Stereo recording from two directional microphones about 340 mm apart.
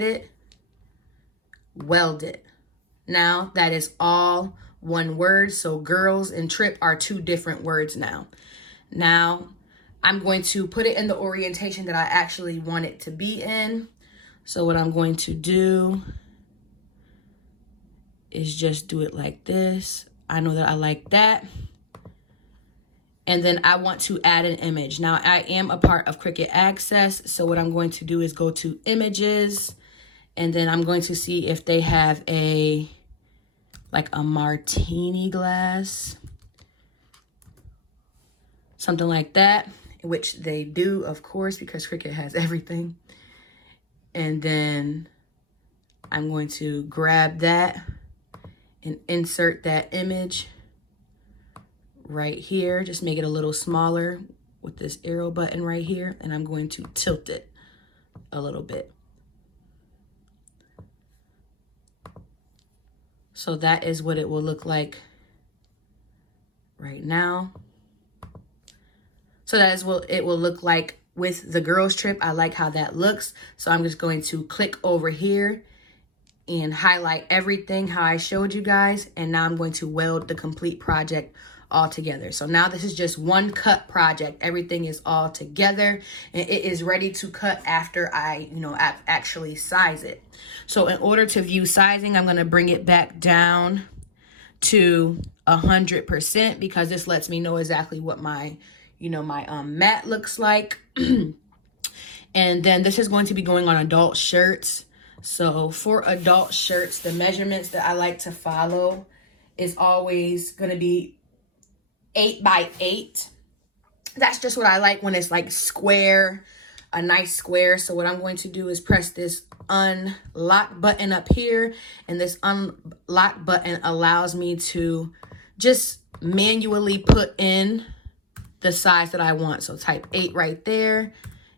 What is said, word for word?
it, weld it. Now that is all one word. So girls and trip are two different words now. Now I'm going to put it in the orientation that I actually want it to be in. So what I'm going to do is just do it like this. I know that I like that. And then I want to add an image. Now I am a part of Cricut Access. So what I'm going to do is go to images, and then I'm going to see if they have a, like a martini glass, something like that, which they do, of course, because Cricut has everything. And then I'm going to grab that and insert that image right here. Just make it a little smaller with this arrow button right here. And I'm going to tilt it a little bit. So that is what it will look like right now. So that is what it will look like with the girls trip. I like how that looks. So I'm just going to click over here and highlight everything how I showed you guys. And now I'm going to weld the complete project all together. So now this is just one cut project. Everything is all together and it is ready to cut after I, you know, actually size it. So in order to view sizing, I'm going to bring it back down to a hundred percent because this lets me know exactly what my, you know, my um, mat looks like. And then this is going to be going on adult shirts. So for adult shirts, the measurements that I like to follow is always going to be eight by eight. That's just what I like when it's like square, a nice square. So what I'm going to do is press this unlock button up here, and this unlock button allows me to just manually put in the size that I want. So type eight right there,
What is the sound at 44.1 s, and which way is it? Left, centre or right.
Speech, centre.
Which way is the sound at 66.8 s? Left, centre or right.
Centre.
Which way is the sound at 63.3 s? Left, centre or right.
Centre.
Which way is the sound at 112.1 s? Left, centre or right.
Left.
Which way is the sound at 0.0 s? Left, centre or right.
Centre.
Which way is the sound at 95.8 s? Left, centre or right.
Left.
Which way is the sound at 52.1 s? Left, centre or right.
Centre.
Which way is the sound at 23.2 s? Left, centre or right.
Centre.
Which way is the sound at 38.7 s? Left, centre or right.
Centre.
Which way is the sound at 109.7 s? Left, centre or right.
Left.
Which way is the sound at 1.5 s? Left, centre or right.
Centre.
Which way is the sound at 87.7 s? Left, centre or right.
Centre.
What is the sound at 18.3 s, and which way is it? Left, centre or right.
Speech, centre.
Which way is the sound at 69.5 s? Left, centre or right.
Centre.